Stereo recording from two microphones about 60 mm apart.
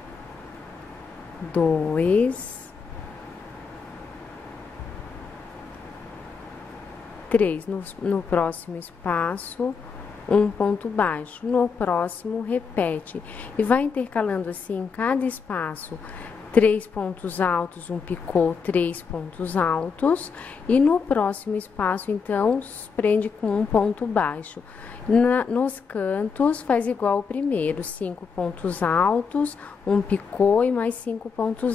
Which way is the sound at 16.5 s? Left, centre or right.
Left.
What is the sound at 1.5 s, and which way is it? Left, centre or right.
A woman's voice, left.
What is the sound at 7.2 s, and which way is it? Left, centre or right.
A woman's voice, left.